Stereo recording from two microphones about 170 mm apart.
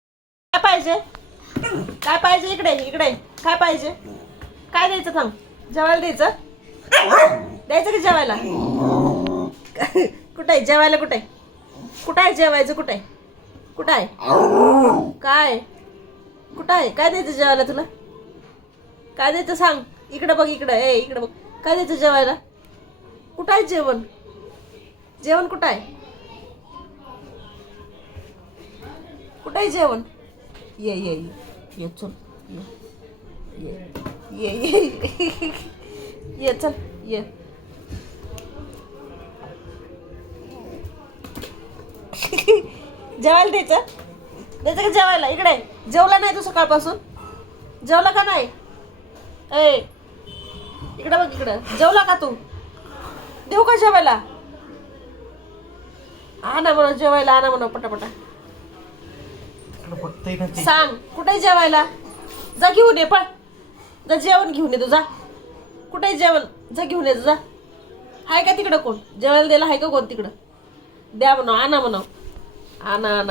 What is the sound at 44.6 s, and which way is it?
A woman's voice, 20° right (ahead or behind).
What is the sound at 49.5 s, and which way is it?
A woman's voice, 25° right (ahead or behind).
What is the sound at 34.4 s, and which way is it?
A woman's voice, 25° right (ahead or behind).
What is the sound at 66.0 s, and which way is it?
A woman's voice, 30° right (ahead or behind).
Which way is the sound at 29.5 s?
20° right (ahead or behind).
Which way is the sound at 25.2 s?
25° right (ahead or behind).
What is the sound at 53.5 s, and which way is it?
A woman's voice, 25° right (ahead or behind).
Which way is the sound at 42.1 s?
30° right (ahead or behind).